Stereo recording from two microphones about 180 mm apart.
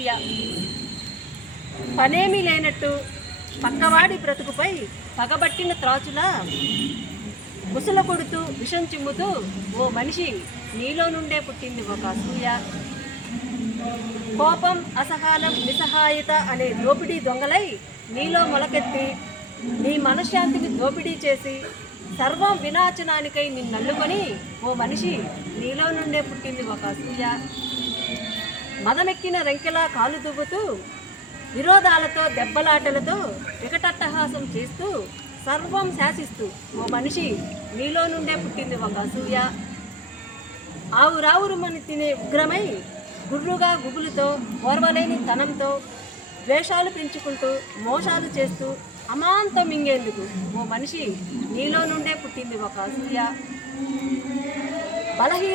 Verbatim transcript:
పనేమీ లేనట్టు పక్కవాడి బ్రతుకుపై పగబట్టిన త్రాచులా ముసల కొడుతూ విషం చిమ్ముతూ, ఓ మనిషి నీలో నుండే పుట్టింది ఒక అసూయ. కోపం, అసహనం, నిస్సహాయత అనే దోపిడీ దొంగలై నీలో మొలకెత్తి నీ మనశ్శాంతిని దోపిడీ చేసి సర్వం వినాశనానికై నిన్నల్లుకొని, ఓ మనిషి నీలో నుండే పుట్టింది ఒక అసూయ. మదమెక్కిన రెంకెలా కాలు దువ్వుతూ విరోధాలతో దెబ్బలాటలతో వికటట్టహాసం చేస్తూ సర్వం శాసిస్తూ, ఓ మనిషి నీలో నుండే పుట్టింది ఒక అసూయ. ఆవురావురుమని తినే ఉగ్రమై గుర్రుగా గుబులుతో ఓర్వలేని తనంతో ద్వేషాలు పెంచుకుంటూ మోసాలు చేస్తూ అమాంతం మింగేందుకు, ఓ మనిషి నీలో నుండే పుట్టింది ఒక అసూయ. బలహీన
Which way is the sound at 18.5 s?
40° left (ahead or behind).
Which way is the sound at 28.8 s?
40° left (ahead or behind).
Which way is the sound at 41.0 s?
40° left (ahead or behind).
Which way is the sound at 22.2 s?
40° left (ahead or behind).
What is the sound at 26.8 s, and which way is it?
A woman's voice, 40° left (ahead or behind).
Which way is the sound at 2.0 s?
40° left (ahead or behind).